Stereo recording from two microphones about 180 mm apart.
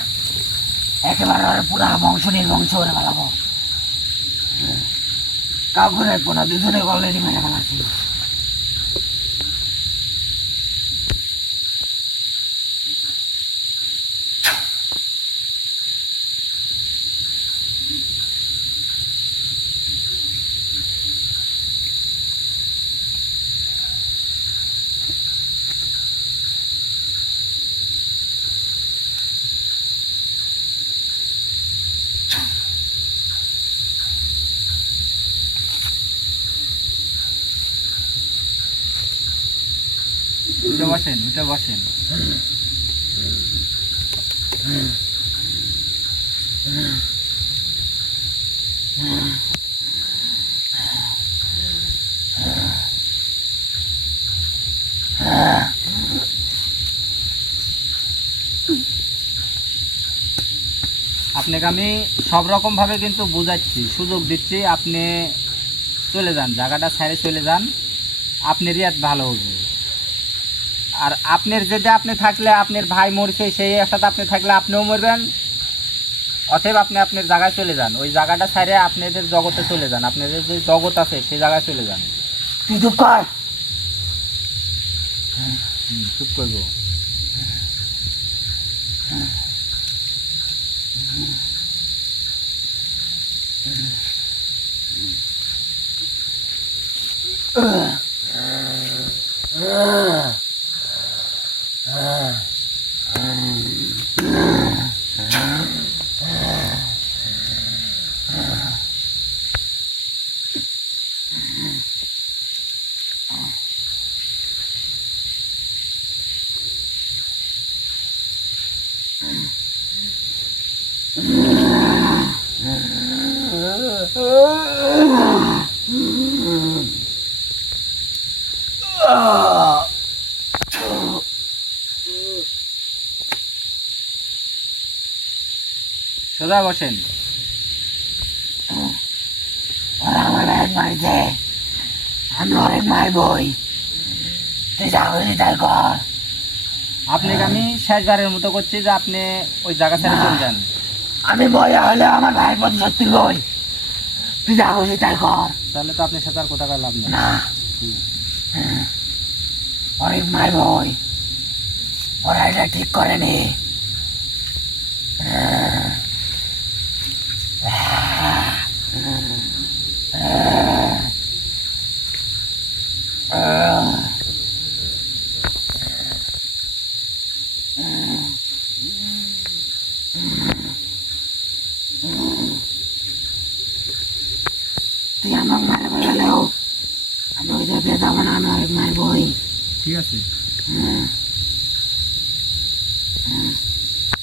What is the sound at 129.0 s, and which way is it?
Groan, 20° right (ahead or behind).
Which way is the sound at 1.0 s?
10° right (ahead or behind).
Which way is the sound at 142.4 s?
10° right (ahead or behind).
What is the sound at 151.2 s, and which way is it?
Speech, 15° right (ahead or behind).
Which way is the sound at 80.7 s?
5° right (ahead or behind).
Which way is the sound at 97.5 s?
15° right (ahead or behind).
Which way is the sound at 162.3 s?
15° right (ahead or behind).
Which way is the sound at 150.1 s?
15° right (ahead or behind).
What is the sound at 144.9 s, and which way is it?
Speech, 15° right (ahead or behind).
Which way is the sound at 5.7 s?
15° right (ahead or behind).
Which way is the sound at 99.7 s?
20° right (ahead or behind).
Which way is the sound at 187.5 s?
20° right (ahead or behind).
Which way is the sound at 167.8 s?
15° right (ahead or behind).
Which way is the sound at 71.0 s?
Centre (ahead or behind).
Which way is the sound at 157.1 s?
15° right (ahead or behind).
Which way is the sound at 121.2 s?
30° right (ahead or behind).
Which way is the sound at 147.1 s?
5° right (ahead or behind).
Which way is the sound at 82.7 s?
15° right (ahead or behind).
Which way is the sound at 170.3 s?
15° right (ahead or behind).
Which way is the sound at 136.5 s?
Centre (ahead or behind).